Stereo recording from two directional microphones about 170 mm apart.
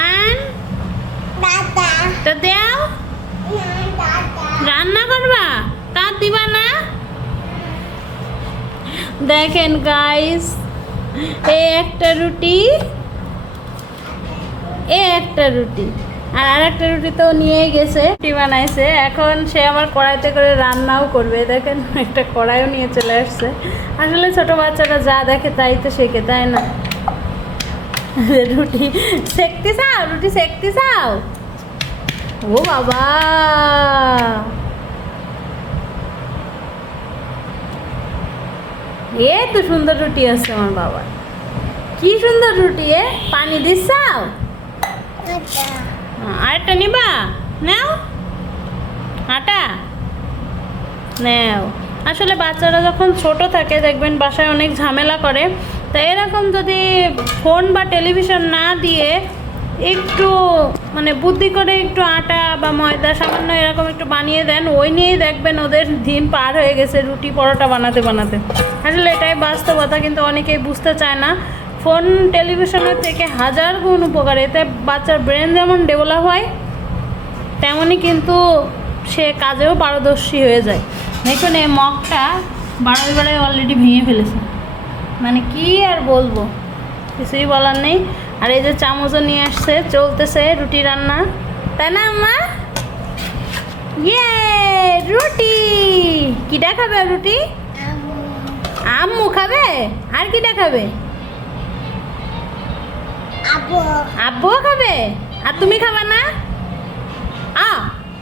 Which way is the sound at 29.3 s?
15° left (ahead or behind).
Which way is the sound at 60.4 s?
15° left (ahead or behind).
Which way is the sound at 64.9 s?
10° left (ahead or behind).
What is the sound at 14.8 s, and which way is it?
A woman's voice, 5° right (ahead or behind).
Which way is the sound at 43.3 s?
15° left (ahead or behind).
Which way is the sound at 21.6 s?
15° left (ahead or behind).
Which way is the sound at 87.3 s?
10° left (ahead or behind).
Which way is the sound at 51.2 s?
5° left (ahead or behind).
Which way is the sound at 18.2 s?
5° left (ahead or behind).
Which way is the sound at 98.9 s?
15° left (ahead or behind).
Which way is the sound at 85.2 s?
10° left (ahead or behind).